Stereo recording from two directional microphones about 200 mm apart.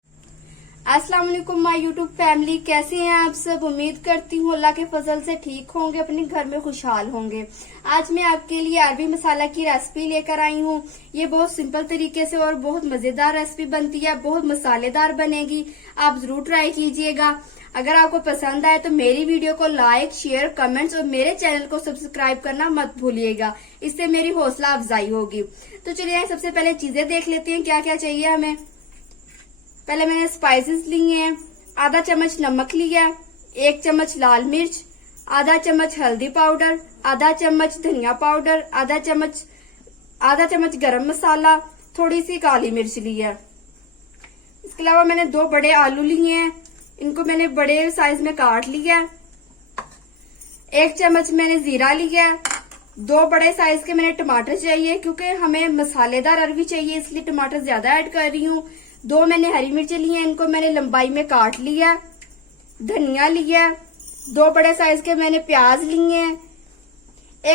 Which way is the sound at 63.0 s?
45° left (ahead or behind).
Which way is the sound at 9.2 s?
40° left (ahead or behind).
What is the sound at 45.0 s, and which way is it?
A woman's voice, 45° left (ahead or behind).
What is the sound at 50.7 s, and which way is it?
A woman's voice, 50° left (ahead or behind).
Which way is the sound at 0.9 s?
35° left (ahead or behind).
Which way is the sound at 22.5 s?
50° left (ahead or behind).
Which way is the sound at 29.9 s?
45° left (ahead or behind).